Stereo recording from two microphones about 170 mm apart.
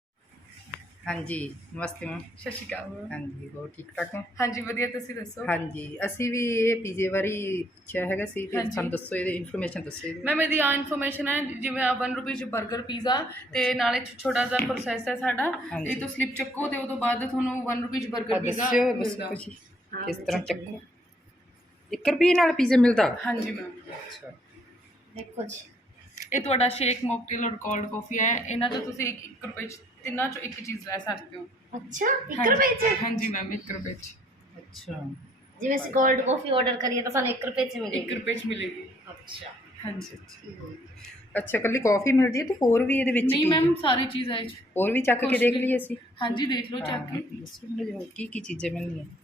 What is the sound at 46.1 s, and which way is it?
A woman's voice, 30° left (ahead or behind).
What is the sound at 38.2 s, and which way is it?
Speech, 90° left.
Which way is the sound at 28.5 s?
30° left (ahead or behind).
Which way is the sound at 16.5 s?
10° left (ahead or behind).